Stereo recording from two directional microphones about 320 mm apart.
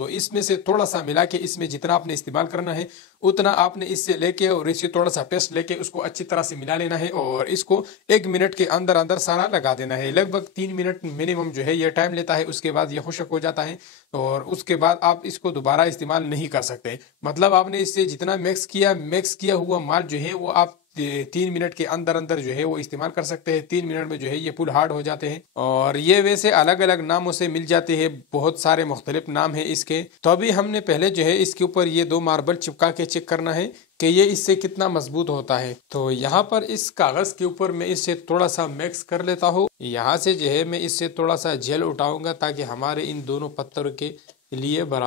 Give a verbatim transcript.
तो इसमें से थोड़ा सा मिला के इसमें जितना आपने इस्तेमाल करना है उतना आपने इससे लेके और इससे थोड़ा सा पेस्ट लेके उसको अच्छी तरह से मिला लेना है और इसको एक मिनट के अंदर अंदर सारा लगा देना है। लगभग तीन मिनट मिनिमम जो है ये टाइम लेता है, उसके बाद ये खुश्क हो जाता है और उसके बाद आप इसको दोबारा इस्तेमाल नहीं कर सकते। मतलब आपने इससे जितना मिक्स किया मिक्स किया हुआ माल जो है वो आप तीन मिनट के अंदर अंदर जो है वो इस्तेमाल कर सकते हैं। तीन मिनट में जो है ये फुल हार्ड हो जाते हैं और ये वैसे अलग अलग नामों से मिल जाते हैं, बहुत सारे मुख्तलिफ नाम है इसके। तो अभी हमने पहले जो है इसके ऊपर ये दो मार्बल चिपका के चेक करना है कि ये इससे कितना मजबूत होता है। तो यहाँ पर इस कागज के ऊपर मैं इससे थोड़ा सा मिक्स कर लेता हूँ। यहाँ से जो है मैं इससे थोड़ा सा जेल उठाऊंगा ताकि हमारे इन दोनों पत्थर के लिए बराबर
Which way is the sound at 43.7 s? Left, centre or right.
Centre.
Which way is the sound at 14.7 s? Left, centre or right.
Centre.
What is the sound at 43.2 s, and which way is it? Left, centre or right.
A man's voice, left.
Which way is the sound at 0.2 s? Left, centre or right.
Centre.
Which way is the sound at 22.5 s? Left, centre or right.
Centre.